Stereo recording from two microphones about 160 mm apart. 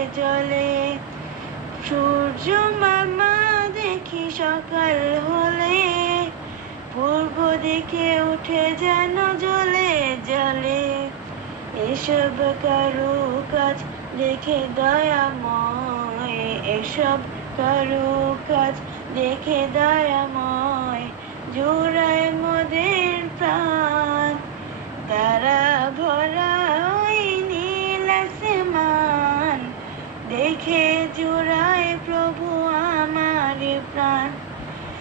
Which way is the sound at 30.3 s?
60° right (ahead or behind).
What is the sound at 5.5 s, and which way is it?
Music, 60° right (ahead or behind).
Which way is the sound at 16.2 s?
60° right (ahead or behind).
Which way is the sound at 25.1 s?
60° right (ahead or behind).